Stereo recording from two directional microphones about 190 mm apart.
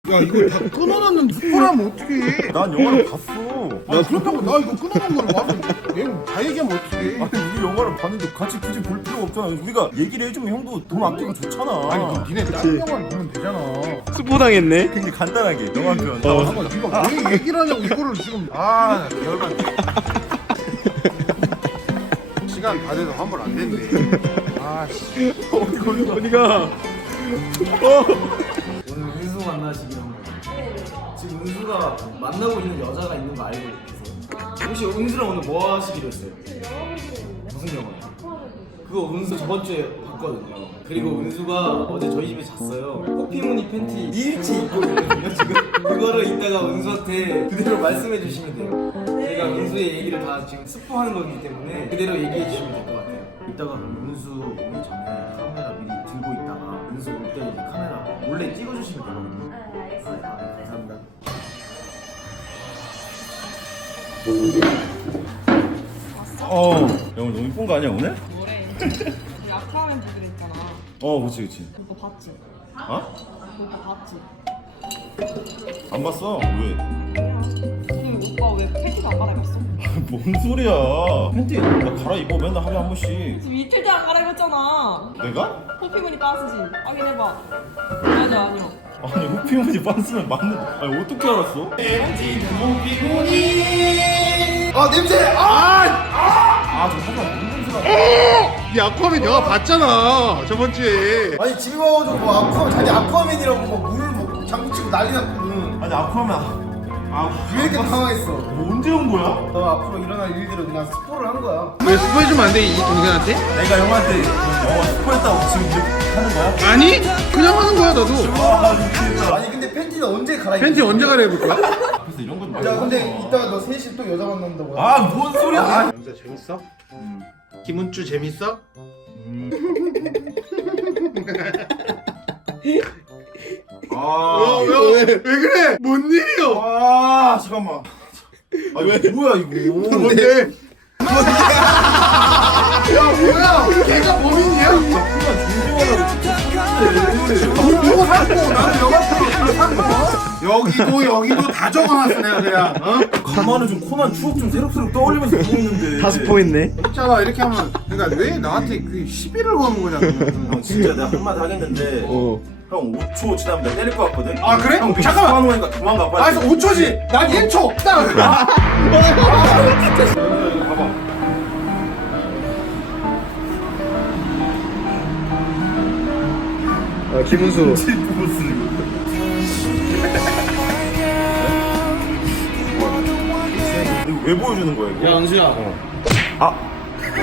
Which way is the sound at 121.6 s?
Centre (ahead or behind).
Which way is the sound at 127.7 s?
Centre (ahead or behind).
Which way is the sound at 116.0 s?
Centre (ahead or behind).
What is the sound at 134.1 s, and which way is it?
Speech, 5° right (ahead or behind).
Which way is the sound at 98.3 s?
5° right (ahead or behind).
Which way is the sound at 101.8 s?
15° right (ahead or behind).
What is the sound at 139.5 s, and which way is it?
A man's voice, 25° right (ahead or behind).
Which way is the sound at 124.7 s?
Centre (ahead or behind).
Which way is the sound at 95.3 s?
5° right (ahead or behind).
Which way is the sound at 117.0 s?
Centre (ahead or behind).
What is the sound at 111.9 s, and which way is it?
Speech, 5° right (ahead or behind).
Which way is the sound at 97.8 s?
5° right (ahead or behind).